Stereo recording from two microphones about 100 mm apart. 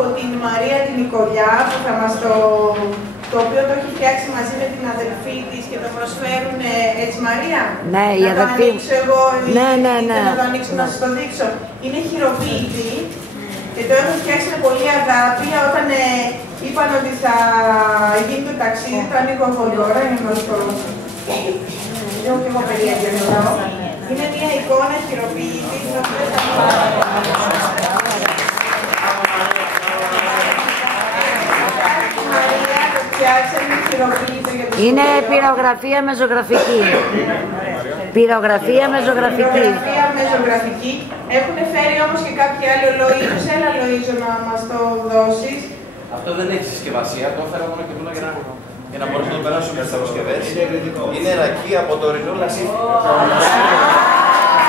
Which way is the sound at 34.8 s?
15° right (ahead or behind).